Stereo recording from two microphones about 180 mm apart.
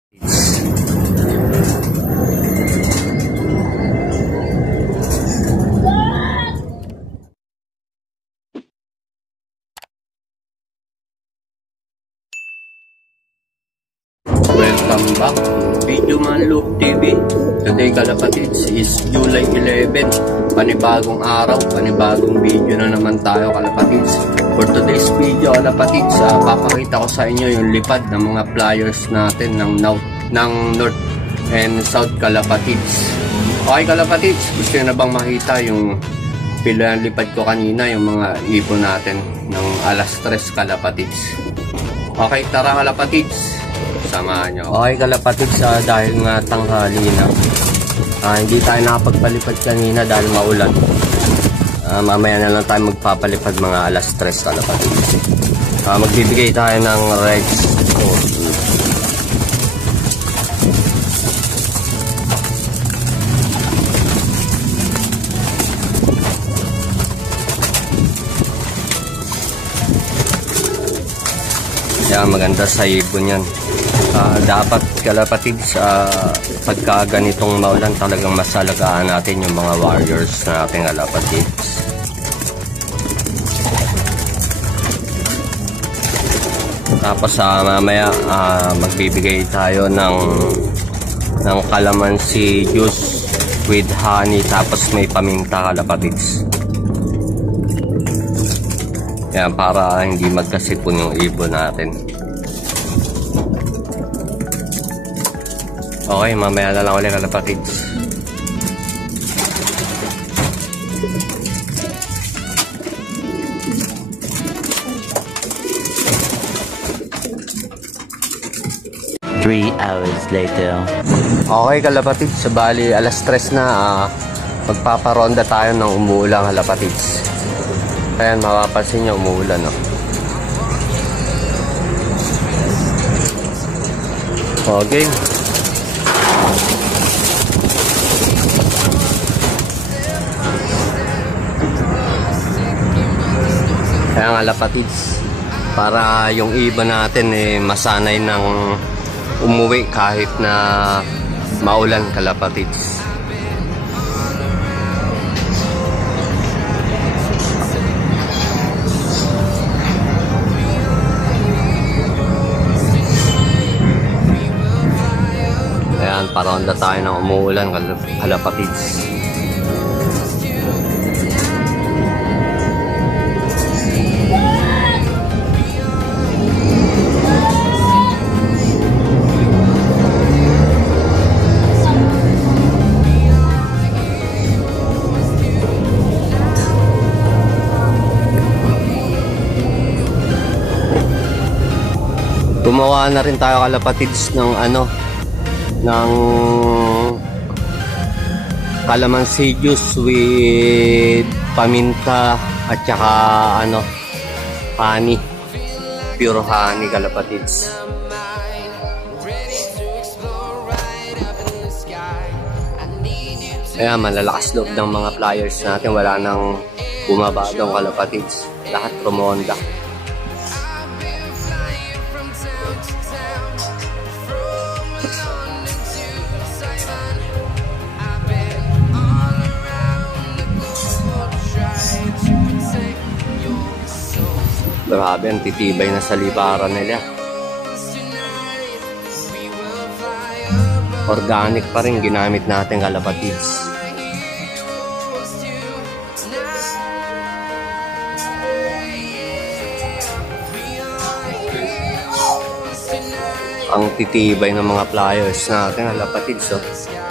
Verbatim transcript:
Welcome back to Video Man Loop T V. Today kalapatids is July eleven. Panibagong araw, panibagong video na naman tayo kalapatids. For today's video kalapatids, uh, papakita ko sa inyo yung lipad ng mga pliers natin ng, ng North and South kalapatids. Okay kalapatids, gusto nyo na bang makita yung pila ng lipad ko kanina, yung mga ipon natin ng alas tres kalapatids? Okay, tara kalapatids, samahan nyo. Okay kalapatids, uh, dahil nga tanghali na, uh, hindi tayo nakapagpalipad kanina dahil maulan. uh, Mamaya na lang tayo magpapalipad mga alas tres kalapatids. uh, Magbibigay tayo ng red score. Yan, maganda sa ibon yan. Uh, dapat kalapatids, uh, pagka ganitong maulan talagang masalagaan natin yung mga warriors natin kalapatids. Tapos uh, mamaya uh, magbibigay tayo ng ng calamansi juice with honey, tapos may paminta kalapatids. Yan, para hindi magkasipon yung ibon natin. Okay, mamaya na lang ulit kalapatids. Three hours later. Okay kalapatids, sabali alas tres na, uh, magpaparonda tayo ng umuulang kalapatids. Ayan, mapapansin nyo, umuulan, no? Okay. Kaya nga kalapatids, para yung iba natin eh, masanay ng umuwi kahit na maulan kalapatids. Paronda tayo ng umuulan kalapatids. Gumawa na rin tayo kalapatids ng ano, ng calamansi juice with paminta at saka ano, honey, pure honey kalapatids. Kaya malalakas loob ng mga pliers natin, wala nang bumaba doon kalapatids, lahat rumonda. Grabe, ang titibay na sa liparan nila. Organic pa rin ginamit natin kalapatids. Ang titibay ng mga pliers natin kalapatids, oh.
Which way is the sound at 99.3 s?
Centre (ahead or behind).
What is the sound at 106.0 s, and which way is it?
Speech, 5° right (ahead or behind).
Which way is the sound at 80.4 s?
Centre (ahead or behind).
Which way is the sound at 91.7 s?
5° right (ahead or behind).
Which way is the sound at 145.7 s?
15° left (ahead or behind).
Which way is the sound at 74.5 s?
10° right (ahead or behind).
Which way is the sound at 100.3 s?
10° right (ahead or behind).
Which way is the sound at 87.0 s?
10° right (ahead or behind).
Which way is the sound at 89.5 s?
10° left (ahead or behind).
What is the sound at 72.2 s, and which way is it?
Speech, 5° right (ahead or behind).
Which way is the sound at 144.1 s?
5° left (ahead or behind).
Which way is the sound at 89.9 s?
Centre (ahead or behind).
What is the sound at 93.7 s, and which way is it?
Speech, 5° right (ahead or behind).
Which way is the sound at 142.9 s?
Centre (ahead or behind).